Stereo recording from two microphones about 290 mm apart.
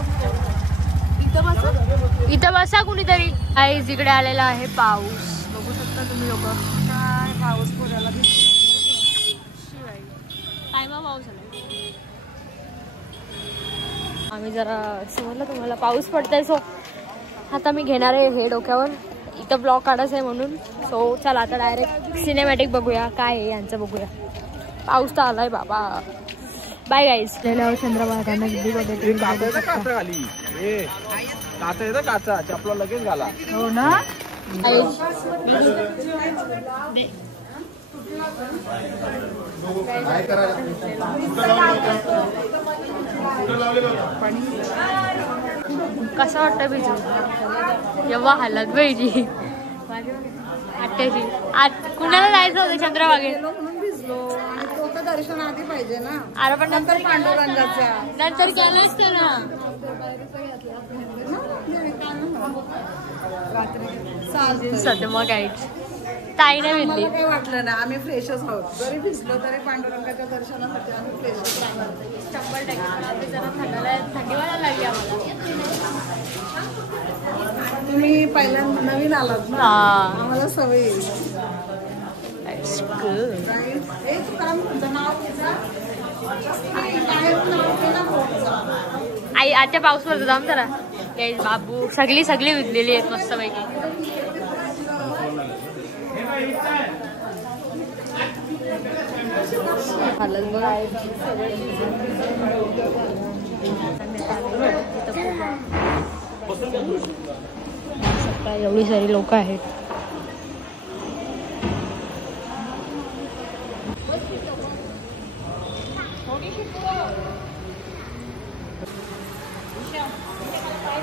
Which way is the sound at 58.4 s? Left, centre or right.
Centre.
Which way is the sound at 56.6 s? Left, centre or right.
Right.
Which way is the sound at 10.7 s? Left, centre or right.
Centre.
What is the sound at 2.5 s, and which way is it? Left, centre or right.
A woman's voice, centre.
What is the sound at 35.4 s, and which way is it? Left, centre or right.
Speech, left.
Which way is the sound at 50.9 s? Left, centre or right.
Centre.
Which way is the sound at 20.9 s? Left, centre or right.
Centre.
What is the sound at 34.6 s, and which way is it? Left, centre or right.
A woman's voice, centre.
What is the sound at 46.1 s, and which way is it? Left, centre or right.
A woman's voice, centre.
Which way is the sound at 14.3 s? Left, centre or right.
Centre.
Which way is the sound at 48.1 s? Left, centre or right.
Centre.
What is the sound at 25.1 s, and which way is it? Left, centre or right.
A woman's voice, centre.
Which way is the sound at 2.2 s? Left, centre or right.
Centre.